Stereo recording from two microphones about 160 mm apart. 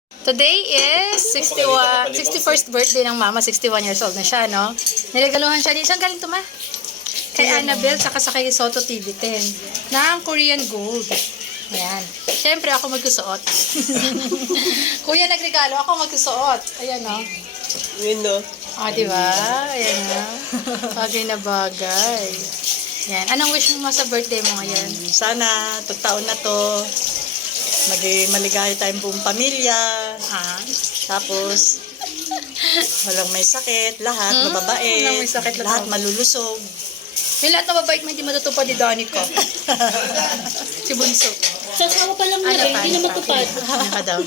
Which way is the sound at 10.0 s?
10° right (ahead or behind).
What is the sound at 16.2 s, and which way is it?
A woman's voice, 35° right (ahead or behind).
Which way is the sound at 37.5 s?
10° right (ahead or behind).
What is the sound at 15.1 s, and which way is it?
Speech, 15° right (ahead or behind).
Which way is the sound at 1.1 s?
40° left (ahead or behind).